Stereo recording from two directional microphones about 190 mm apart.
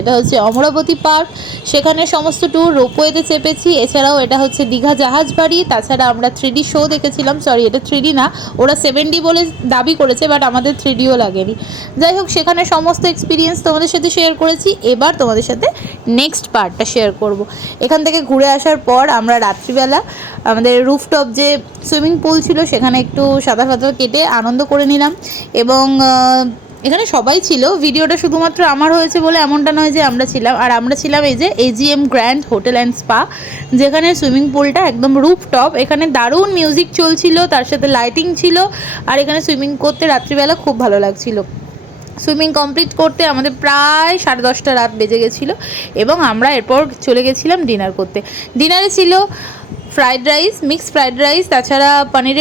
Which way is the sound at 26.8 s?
40° right (ahead or behind).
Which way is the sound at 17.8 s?
15° right (ahead or behind).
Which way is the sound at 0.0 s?
25° right (ahead or behind).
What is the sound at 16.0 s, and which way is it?
A woman's voice, centre (ahead or behind).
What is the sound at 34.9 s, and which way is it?
A woman's voice, 5° right (ahead or behind).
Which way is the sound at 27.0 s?
25° right (ahead or behind).